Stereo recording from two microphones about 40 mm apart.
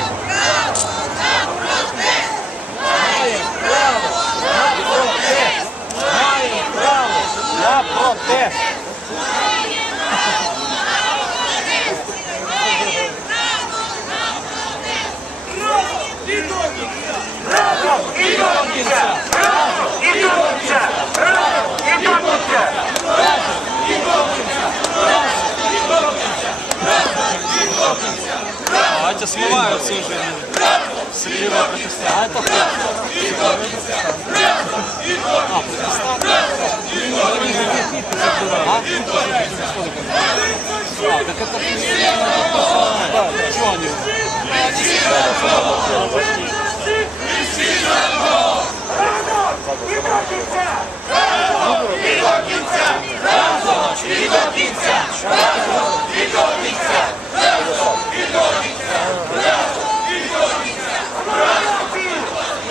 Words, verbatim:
А эти смываются уже. Слева протестанты. А это кто? А, протестанты. А, так это... Да, что они?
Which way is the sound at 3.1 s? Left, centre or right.
Centre.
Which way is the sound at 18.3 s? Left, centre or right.
Centre.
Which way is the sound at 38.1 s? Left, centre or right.
Centre.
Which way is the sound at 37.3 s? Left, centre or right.
Centre.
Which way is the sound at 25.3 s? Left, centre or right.
Centre.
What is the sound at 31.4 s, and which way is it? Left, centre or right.
Chant, centre.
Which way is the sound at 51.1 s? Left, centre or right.
Centre.